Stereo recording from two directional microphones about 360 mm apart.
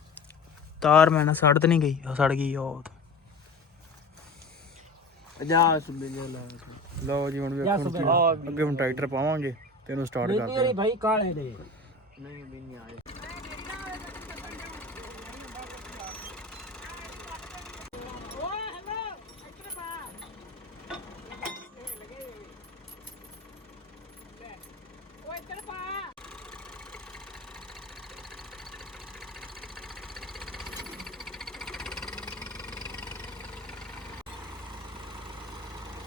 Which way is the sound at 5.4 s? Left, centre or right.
Centre.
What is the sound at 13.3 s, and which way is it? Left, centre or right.
Vehicle, centre.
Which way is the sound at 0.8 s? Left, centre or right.
Centre.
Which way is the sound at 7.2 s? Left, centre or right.
Centre.